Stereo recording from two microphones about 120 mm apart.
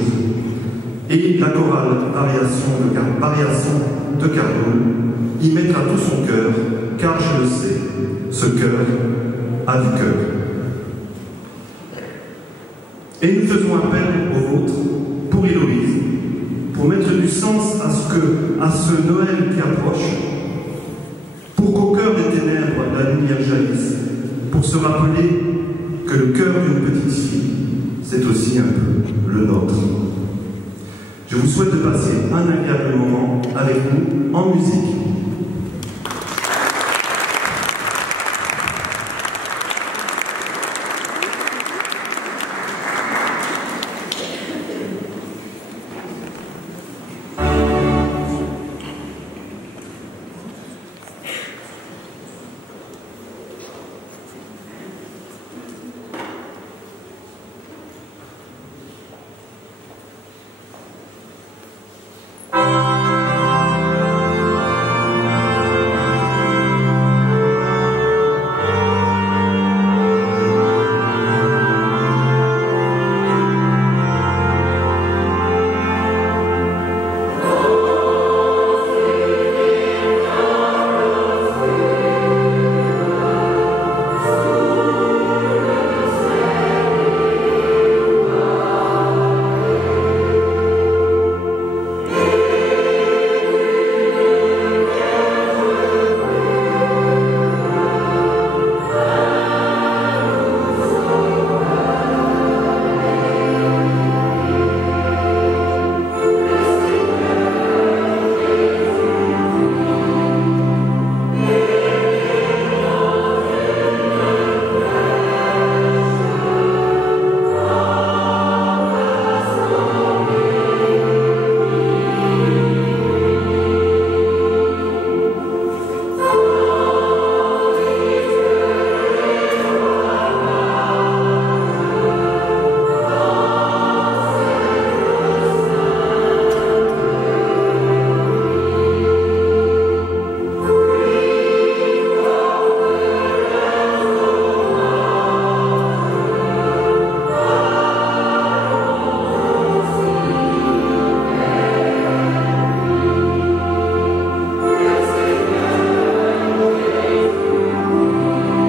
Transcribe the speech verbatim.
Et la chorale variation de, Car variation de Cardoul y mettra tout son cœur, car je le sais, ce cœur a du cœur. Et nous faisons appel au vôtre pour Héloïse, pour mettre du sens à ce, que, à ce Noël qui approche, pour qu'au cœur des ténèbres la lumière jaillisse, pour se rappeler que le cœur d'une petite fille, c'est aussi un peu le nôtre. Je vous souhaite de passer un agréable moment avec nous en musique.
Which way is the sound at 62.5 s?
15° right (ahead or behind).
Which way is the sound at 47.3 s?
20° right (ahead or behind).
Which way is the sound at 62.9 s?
20° right (ahead or behind).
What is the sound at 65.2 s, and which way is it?
Organ, 15° right (ahead or behind).